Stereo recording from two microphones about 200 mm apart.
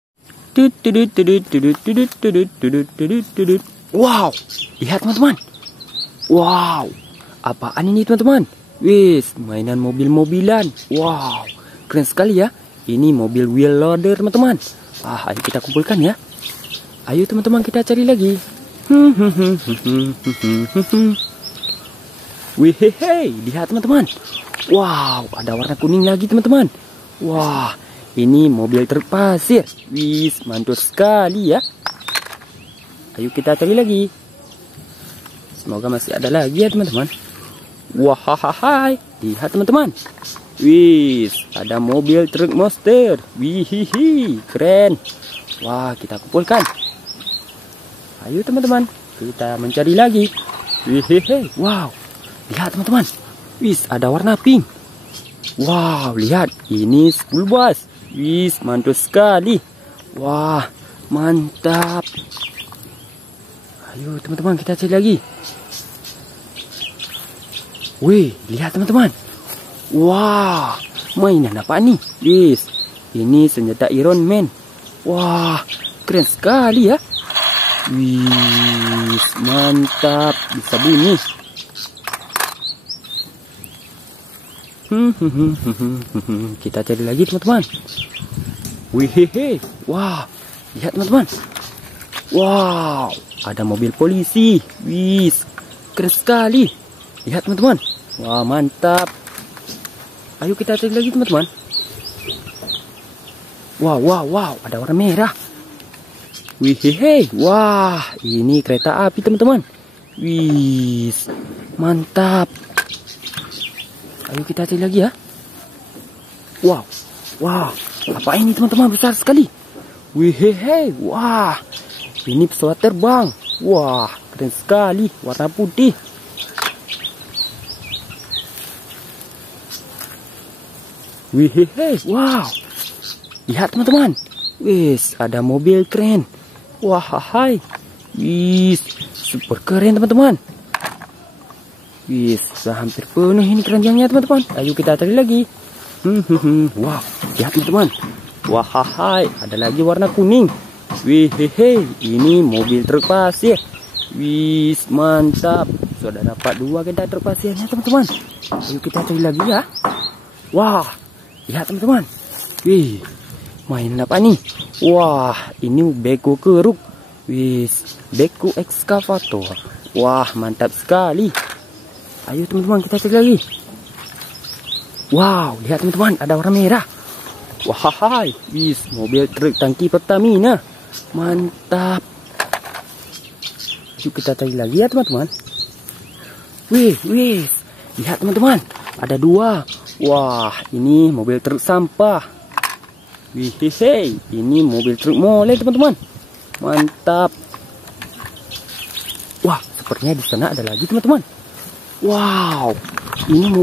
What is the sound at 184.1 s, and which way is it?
Speech, 15° left (ahead or behind).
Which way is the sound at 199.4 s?
5° left (ahead or behind).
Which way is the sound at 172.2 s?
10° left (ahead or behind).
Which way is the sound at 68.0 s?
Centre (ahead or behind).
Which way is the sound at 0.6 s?
Centre (ahead or behind).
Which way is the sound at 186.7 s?
5° left (ahead or behind).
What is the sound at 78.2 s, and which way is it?
Speech, 15° right (ahead or behind).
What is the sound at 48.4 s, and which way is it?
Speech, 10° left (ahead or behind).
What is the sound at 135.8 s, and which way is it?
Speech, centre (ahead or behind).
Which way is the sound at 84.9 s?
5° left (ahead or behind).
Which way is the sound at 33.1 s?
10° left (ahead or behind).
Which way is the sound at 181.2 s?
Centre (ahead or behind).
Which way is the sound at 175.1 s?
10° left (ahead or behind).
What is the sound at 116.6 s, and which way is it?
Speech, 10° left (ahead or behind).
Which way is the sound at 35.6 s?
Centre (ahead or behind).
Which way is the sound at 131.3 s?
10° left (ahead or behind).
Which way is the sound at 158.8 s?
10° left (ahead or behind).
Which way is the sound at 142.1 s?
10° left (ahead or behind).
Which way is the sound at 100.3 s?
5° left (ahead or behind).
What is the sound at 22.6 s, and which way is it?
Speech, centre (ahead or behind).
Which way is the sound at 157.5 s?
20° left (ahead or behind).